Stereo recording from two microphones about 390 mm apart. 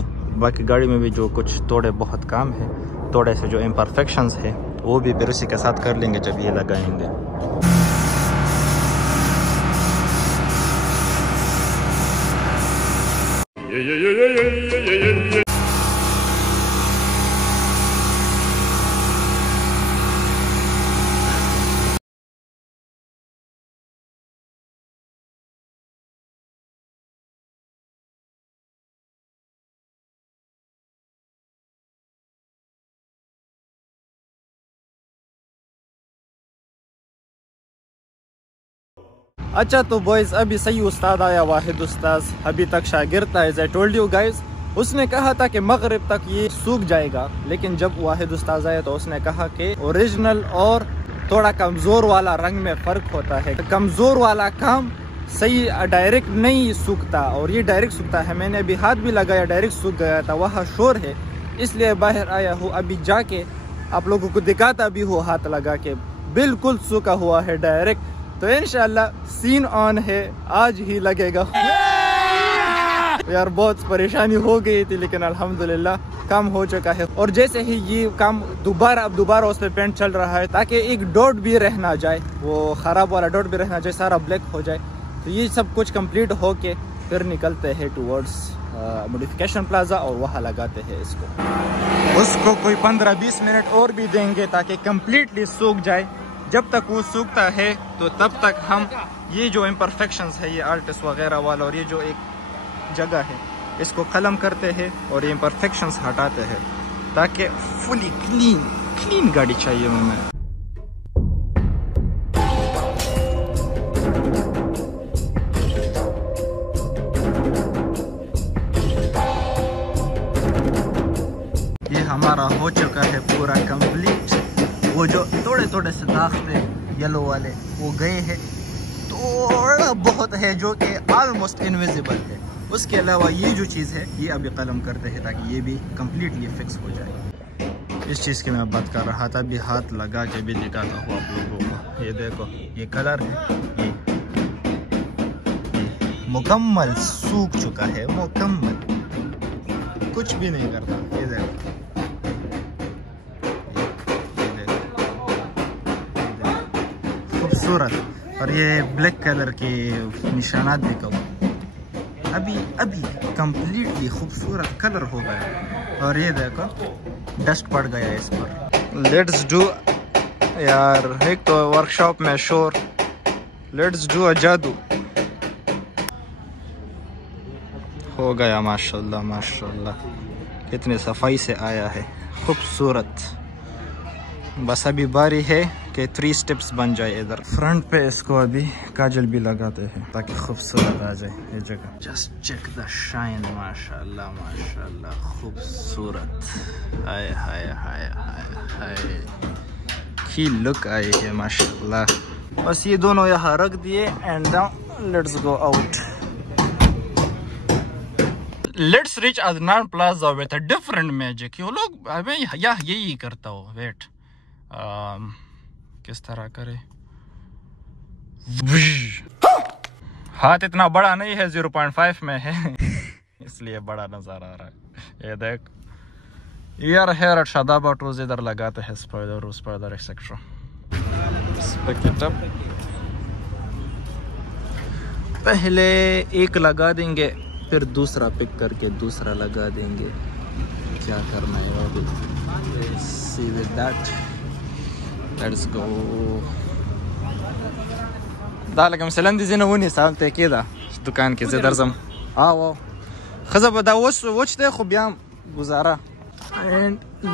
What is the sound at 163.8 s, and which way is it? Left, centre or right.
Speech, centre.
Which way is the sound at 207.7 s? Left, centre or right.
Centre.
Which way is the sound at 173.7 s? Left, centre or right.
Centre.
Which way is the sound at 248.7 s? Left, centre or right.
Centre.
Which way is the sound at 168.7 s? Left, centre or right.
Right.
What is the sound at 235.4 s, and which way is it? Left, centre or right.
Speech, centre.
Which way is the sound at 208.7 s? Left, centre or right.
Centre.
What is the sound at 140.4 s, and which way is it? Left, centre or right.
Speech, centre.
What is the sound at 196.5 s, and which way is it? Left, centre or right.
A man's voice, centre.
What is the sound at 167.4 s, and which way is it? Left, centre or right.
Speech, centre.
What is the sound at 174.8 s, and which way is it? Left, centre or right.
Music, right.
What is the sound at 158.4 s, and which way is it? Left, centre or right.
Speech, centre.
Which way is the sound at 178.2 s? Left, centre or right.
Centre.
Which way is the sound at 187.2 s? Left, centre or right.
Centre.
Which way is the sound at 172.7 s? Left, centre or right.
Right.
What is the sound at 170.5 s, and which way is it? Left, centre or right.
Speech, centre.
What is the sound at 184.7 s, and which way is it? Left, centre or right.
Speech, centre.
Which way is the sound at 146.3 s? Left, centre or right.
Centre.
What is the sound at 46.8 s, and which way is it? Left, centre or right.
Speech, centre.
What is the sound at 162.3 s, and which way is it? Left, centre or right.
Speech, centre.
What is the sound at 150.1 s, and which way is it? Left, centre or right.
Speech, centre.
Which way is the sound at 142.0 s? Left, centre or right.
Centre.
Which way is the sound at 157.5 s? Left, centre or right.
Centre.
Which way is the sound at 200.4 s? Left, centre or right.
Centre.